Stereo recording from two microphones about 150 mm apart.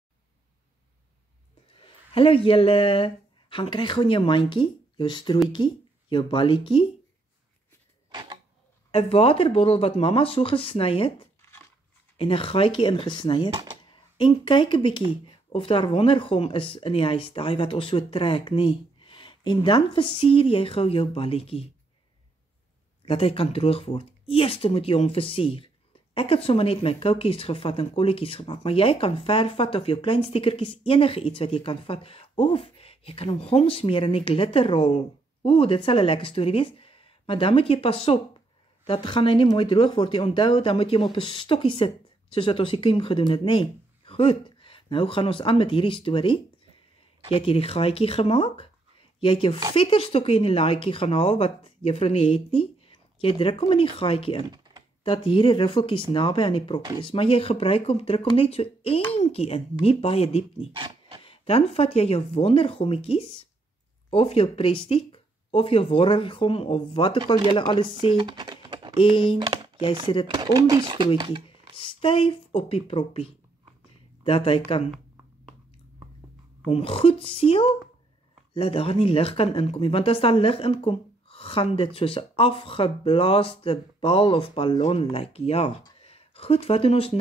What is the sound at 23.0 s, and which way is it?
Speech, 40° left (ahead or behind).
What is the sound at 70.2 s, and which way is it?
Speech, 30° right (ahead or behind).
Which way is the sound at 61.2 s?
40° left (ahead or behind).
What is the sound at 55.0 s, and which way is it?
Speech, 35° left (ahead or behind).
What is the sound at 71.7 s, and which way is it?
Speech, 40° left (ahead or behind).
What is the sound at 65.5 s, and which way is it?
Speech, 40° left (ahead or behind).